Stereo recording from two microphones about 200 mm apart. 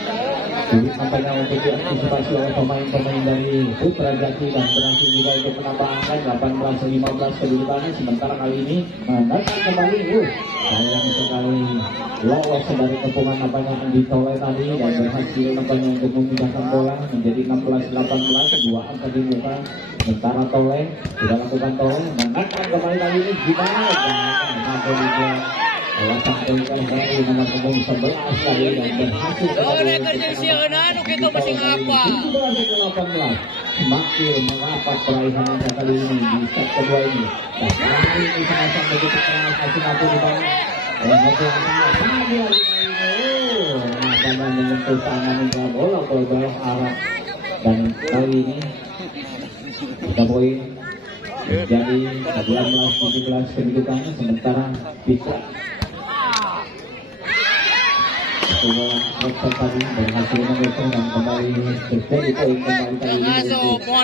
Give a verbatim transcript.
Tampaknya untuk diantisipasi oleh pemain-pemain dari Putra Jati dan berhasil juga untuk menambahkan delapan belas lima belas kedudukannya. Sementara kali ini datang kembali uh, sayang sekali lolos dari kepungan nampaknya Andi Tole tadi dan berhasil nampaknya untuk memindahkan bola menjadi enam belas delapan belas. Dua angka di muka. Sementara Tole sudah lakukan Tole dan datang kembali kali ini gimana dan mampu dibuat bola sampai kembali nomor punggung sebelas kali dan berhasil kembali itu masih ngapa delapan belas semakin merapat peraihan kali ini di set kedua ini dan kali ini semacam begitu keras masih mampu dibangun dan mampu karena menyentuh tangan hingga bola bola belok arah dan kali ini kita poin jadi sembilan belas tujuh belas kedudukannya. Sementara Pika bola tadi berhasil mengejar dan kembali terjadi poin kembali kali ini.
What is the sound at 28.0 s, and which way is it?
Speech, 30° right (ahead or behind).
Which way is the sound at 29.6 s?
50° left (ahead or behind).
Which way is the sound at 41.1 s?
55° right (ahead or behind).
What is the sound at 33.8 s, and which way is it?
Speech, 30° right (ahead or behind).